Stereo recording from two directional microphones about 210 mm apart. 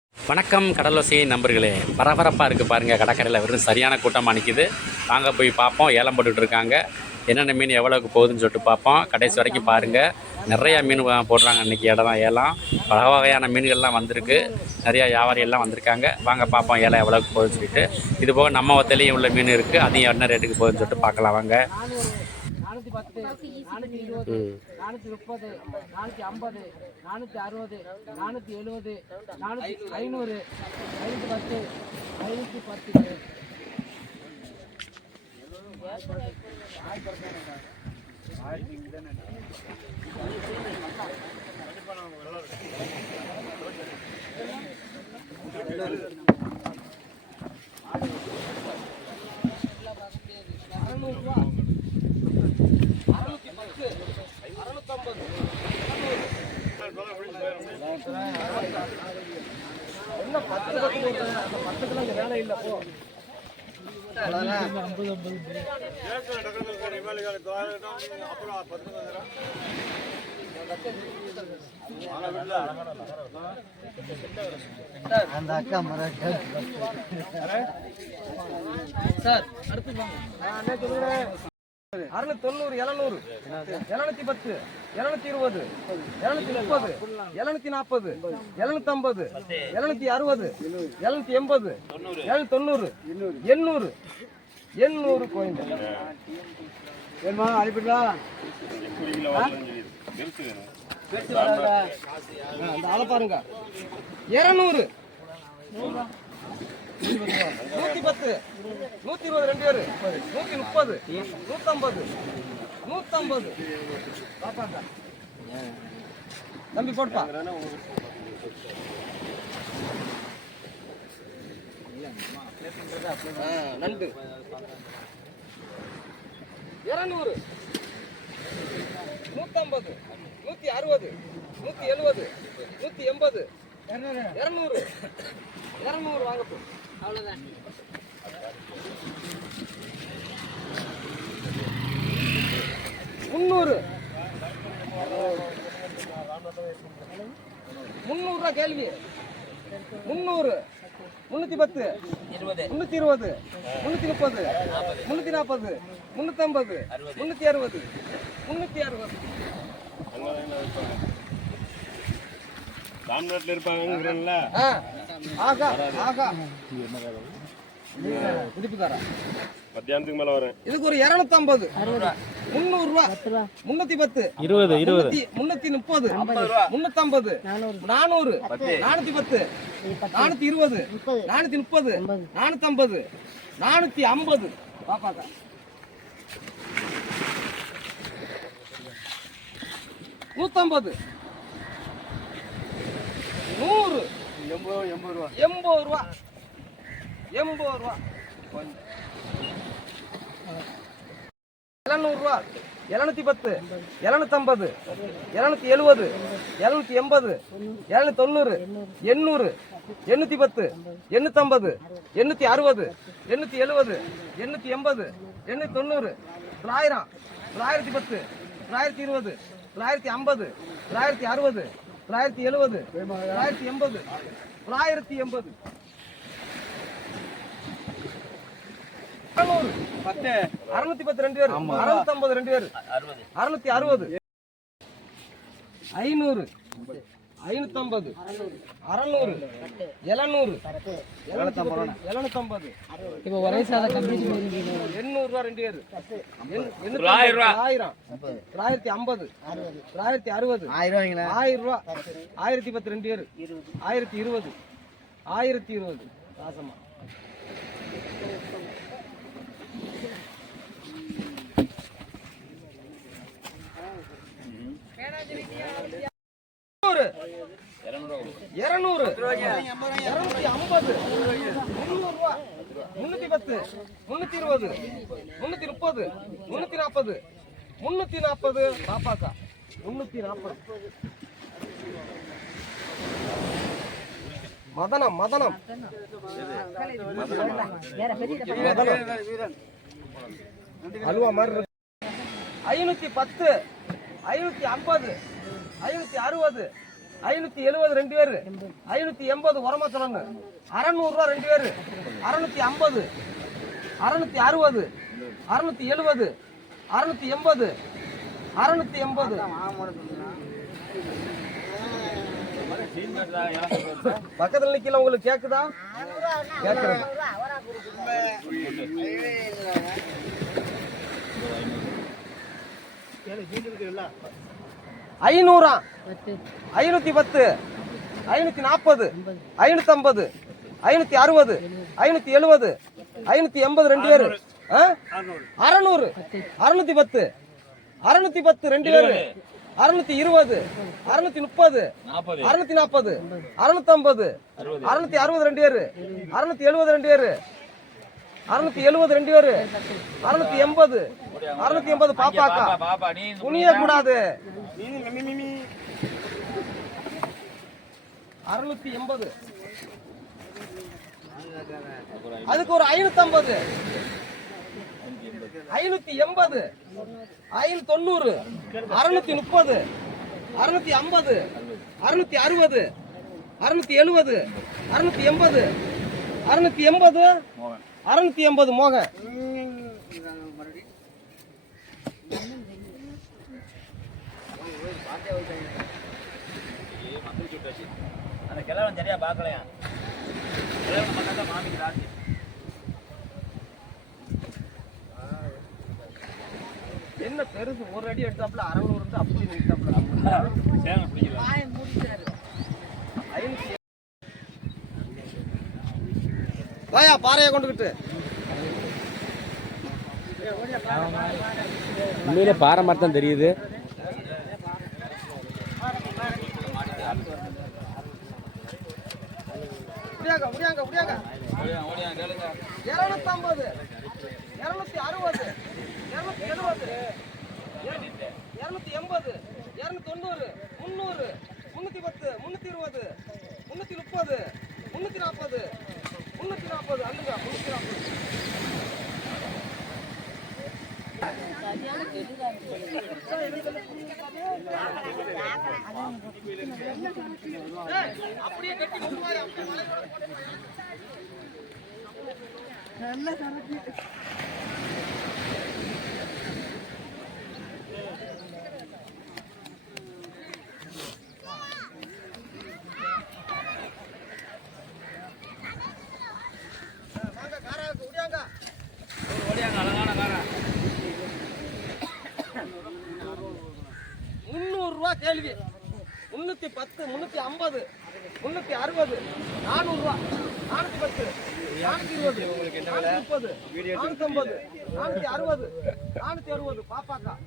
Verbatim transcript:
வணக்கம் கடலோசை நண்பர்களே, பரபரப்பாக இருக்குது பாருங்கள். கடற்கரையில் வெறும் சரியான கூட்டமாக நிற்கிது. வாங்க போய் பார்ப்போம். ஏலம் போட்டுக்கிட்டு இருக்காங்க. என்னென்ன மீன் எவ்வளோக்கு போகுதுன்னு சொல்லிட்டு பார்ப்போம். கடைசி வரைக்கும் பாருங்கள். நிறையா மீன் போடுறாங்க இன்றைக்கி. இடம் தான் ஏலம். பல வகையான மீன்கள்லாம் வந்திருக்கு. நிறையா வியாபாரிகள்லாம் வந்திருக்காங்க. வாங்க பார்ப்போம் ஏலம் எவ்வளோக்கு போகுதுன்னு சொல்லிட்டு. இது போக நம்ம ஒத்தலையும் உள்ள மீன் இருக்குது. அதையும் என்ன ரேட்டுக்கு போகுதுன்னு சொல்லிட்டு பார்க்கலாம் வாங்க. ம் நானூற்றி முப்பது, நானூற்றி ஐம்பது, நானூற்றி அறுபது, நானூற்றி எழுபது, நானூற்றி ஐநூறு, ஐநூற்றி பத்து, ஐநூற்றி பத்து, வேலை இல்லை போ ஐம்பது ஐம்பது அந்த அக்கா மரம் சார் அடுத்து அறுநூத்தி தொண்ணூறு, எழுநூறு, எழுநூத்தி பத்து, எழுநூத்தி இருபது, எழுநூத்தி முப்பது, எழுநூத்தி நாற்பது, எழுநூத்தி ஐம்பது, எழுநூத்தி அறுபது, எழுநூத்தி எண்பது, எழுநூத்தி தொண்ணூறு, எண்ணூறு, எண்ணூறு கோயில் வேணுமா? அனுப்பிடலாம். ஆளை பாருங்க. இருநூறு, நூத்தி பத்து, நூத்தி இருபது, ரெண்டு பேரு, நூத்தி முப்பது, நூத்தம்பது, நூத்தம்பது. தம்பி போட்டுப்பா. நண்டு இருநூறு, நூத்தம்பது, நூத்தி அறுபது, நூத்தி எழுபது, நூத்தி எண்பது, இருநூறு, இருநூறு வாங்கப்போ. அவ்வளோதான். முந்நூறு, முந்நூறுரூவா கேள்வி. முந்நூறு, முன்னூத்தி பத்து, முன்னூத்தி இருபது, முன்னூத்தி முப்பது, முன்னூத்தி நாற்பது, முன்னூத்தி ஐம்பது, முன்னூத்தி அறுபது, முன்னூத்தி அறுபது. தமிழ்நாட்டில் இருப்பாங்க. மத்தியானத்துக்கு மேல வரும். இதுக்கு ஒரு இருநூத்தி ஐம்பது, முன்னூறு ரூபா, முன்னூத்தி பத்து, இருபது, இருபது, முன்னூத்தி முப்பது, முன்னூத்தி ஐம்பது, நானூறு, நானூத்தி பத்து, நானூத்தி இருபது, நானூத்தி முப்பது, நானூத்தி ஐம்பது, நானூத்தி ஐம்பது. பாப்பாக்கா நூத்தம்பது, நூறு, எண்பது, எண்பது ரூபா, எண்பது ரூபா, எண்பது ரூபா. எழுநூறு ரூபா, எழுநூத்தி பத்து, எழுநூத்தி ஐம்பது, எழுநூத்தி எழுபது, எழுநூத்தி எண்பது, எழுநூத்தி தொண்ணூறு, எண்ணூறு, எண்ணூத்தி பத்து, எண்ணூத்தி ஐம்பது, எண்ணூத்தி அறுபது, எண்ணூத்தி எழுபது, எண்ணூத்தி எண்பது, எண்ணூத்தி தொண்ணூறு, தொள்ளாயிரம், தொள்ளாயிரத்தி பத்து, தொள்ளாயிரத்தி இருபது, தொள்ளாயிரத்தி ஐம்பது, தொள்ளாயிரத்தி அறுபது, தொள்ளாயிரத்தி எழுபது, தொள்ளாயிரத்தி எண்பது, தொள்ளாயிரத்தி எண்பது. அறுநூத்தி பத்து, ரெண்டு பேர், அறுநூத்தி ஐம்பது, ரெண்டு பேர், அறுநூத்தி அறுபது, ஐநூறு, ஐநூத்தி ஐம்பது, அறுநூறு, எழுநூறு, எழுநூத்தி ஐம்பது. இப்ப ஒரே சாத எண்ணூறு ரூபா, ரெண்டு பேர், ஆயிரம், தொள்ளாயிரத்தி ஐம்பது, தொள்ளாயிரத்தி அறுபது, ஆயிரம் ரூபா, ஆயிரத்தி பத்து, ரெண்டு பேர், ஆயிரத்தி இருபது, ஆயிரத்தி இருபது ராசமா இருநூறு இருநூத்தி ஐம்பது முன்னூறு ரூபா முன்னூத்தி பத்து முன்னூத்தி இருபது முன்னூத்தி முப்பது முன்னூத்தி நாற்பது முன்னூத்தி நாற்பது பாப்பாக்கா முன்னூத்தி நாற்பது மதனம் மதனம் அல்வா மாதிரி ஐநூத்தி பத்து ஐநூத்தி ஐம்பது ஐநூத்தி அறுபது ஐநூத்தி எழுபது ரெண்டு பேரு ஐநூத்தி எண்பது உரமா சொல்லணும் அறநூறு ரூபா ரெண்டு பேரு அறுநூத்தி ஐம்பது அறுநூத்தி அறுபது அறுநூத்தி எழுபது அறுநூத்தி எண்பது அறுநூத்தி எண்பது பக்கத்துல நிக்கல உங்களுக்கு கேக்குதா கேக்குறது ஐநூறா ஐநூத்தி பத்து ஐநூத்தி நாற்பது ஐநூத்தி ஐம்பது ஐநூத்தி அறுபது ஐநூத்தி எழுபது ஐநூத்தி எண்பது ரெண்டு பேரு அறநூறு அறுநூத்தி பத்து அறுநூத்தி பத்து ரெண்டு பேரு அறுநூத்தி இருபது அறுநூத்தி முப்பது அறுநூத்தி நாற்பது அறுநூத்தி ஐம்பது அறுநூத்தி அறுபது ரெண்டு பேரு அறுநூத்தி எழுபது ரெண்டு பேரு அறுநூத்தி எழுபது ரெண்டு பேரு அறுநூத்தி எண்பது அறுநூத்தி எண்பது பாப்பாக்கா குனிய கூடாது அறுநூத்தி எண்பது அதுக்கு ஒரு ஐநூத்தி ஐம்பது ஐநூத்தி எண்பது ஐநூத்தி தொண்ணூறு அறுநூத்தி முப்பது அறுநூத்தி ஐம்பது அறுநூத்தி அறுபது அறுநூத்தி எழுபது அறுநூத்தி எண்பது அறுநூத்தி எண்பது அறுநூத்தி எண்பது மோக அந்த கிழவன் சரியா பார்க்கலையா மாமிக்கு என்ன பெருசு ஒரு அடி எடுத்தாப்புல அறுநூறு இருந்து அப்படி நிறுத்தாப்புல வாயா பாறையை கொண்டுகிட்டு உண்மையிலே பாறை மாதிரி தான் தெரியுது. இருநூத்தி ஐம்பது இருநூத்தி அறுபது இருநூத்தி எழுபது இருநூத்தி எண்பது இருநூத்தி தொண்ணூறு முன்னூறு முன்னூத்தி பத்து முன்னூத்தி இருபது முன்னூத்தி முப்பது முன்னூத்தி நாற்பது முன்னூத்தி நாற்பது அல்லுங்க முன்னூத்தி நாற்பது அப்படியே கட்டி நல்ல சரக்கு கேள்வி முன்னூத்தி பத்து முன்னூத்தி ஐம்பது முன்னூத்தி அறுபது நானூறு ரூபா நானூத்தி பத்து நானூத்தி இருபது முப்பது நானூத்தி ஐம்பது நானூத்தி அறுபது நானூத்தி அறுபது பாப்பாக்கா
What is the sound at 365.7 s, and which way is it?
A man's voice, 20° right (ahead or behind).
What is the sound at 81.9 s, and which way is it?
Speech, 15° right (ahead or behind).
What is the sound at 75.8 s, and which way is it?
Speech, 10° right (ahead or behind).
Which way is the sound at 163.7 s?
45° left (ahead or behind).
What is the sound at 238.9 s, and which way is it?
A man's voice, 35° right (ahead or behind).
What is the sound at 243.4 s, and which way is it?
Speech, 20° left (ahead or behind).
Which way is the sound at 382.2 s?
55° left (ahead or behind).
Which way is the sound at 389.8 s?
55° right (ahead or behind).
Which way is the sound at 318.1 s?
30° left (ahead or behind).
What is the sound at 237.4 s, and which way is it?
Speech, 20° right (ahead or behind).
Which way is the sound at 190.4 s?
25° right (ahead or behind).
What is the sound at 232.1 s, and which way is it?
Speech, 10° right (ahead or behind).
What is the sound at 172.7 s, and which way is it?
Speech, 30° right (ahead or behind).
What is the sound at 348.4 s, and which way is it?
Speech, 15° right (ahead or behind).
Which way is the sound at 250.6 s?
45° left (ahead or behind).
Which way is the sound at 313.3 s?
20° right (ahead or behind).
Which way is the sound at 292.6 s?
15° right (ahead or behind).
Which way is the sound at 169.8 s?
40° left (ahead or behind).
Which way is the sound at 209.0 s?
15° right (ahead or behind).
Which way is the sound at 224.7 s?
5° right (ahead or behind).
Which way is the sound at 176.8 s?
25° right (ahead or behind).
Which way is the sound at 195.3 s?
15° right (ahead or behind).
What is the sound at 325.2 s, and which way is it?
A man's voice, 10° right (ahead or behind).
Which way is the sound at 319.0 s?
45° left (ahead or behind).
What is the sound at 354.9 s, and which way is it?
Speech, 30° left (ahead or behind).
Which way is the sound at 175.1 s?
35° right (ahead or behind).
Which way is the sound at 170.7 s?
40° right (ahead or behind).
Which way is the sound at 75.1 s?
Centre (ahead or behind).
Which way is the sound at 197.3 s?
15° right (ahead or behind).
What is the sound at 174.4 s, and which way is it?
Speech, 5° left (ahead or behind).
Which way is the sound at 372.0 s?
45° right (ahead or behind).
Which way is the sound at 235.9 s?
5° left (ahead or behind).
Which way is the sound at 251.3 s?
15° right (ahead or behind).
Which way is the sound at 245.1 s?
Centre (ahead or behind).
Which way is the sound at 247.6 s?
15° right (ahead or behind).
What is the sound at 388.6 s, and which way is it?
Speech, 20° left (ahead or behind).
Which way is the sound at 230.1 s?
5° right (ahead or behind).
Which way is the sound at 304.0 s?
15° right (ahead or behind).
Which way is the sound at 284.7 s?
30° left (ahead or behind).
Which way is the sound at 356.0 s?
55° right (ahead or behind).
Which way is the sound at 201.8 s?
10° right (ahead or behind).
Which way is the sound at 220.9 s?
Centre (ahead or behind).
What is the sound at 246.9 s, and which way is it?
A man's voice, centre (ahead or behind).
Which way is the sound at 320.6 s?
55° right (ahead or behind).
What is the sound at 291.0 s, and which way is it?
A man's voice, 45° left (ahead or behind).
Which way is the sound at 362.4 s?
20° right (ahead or behind).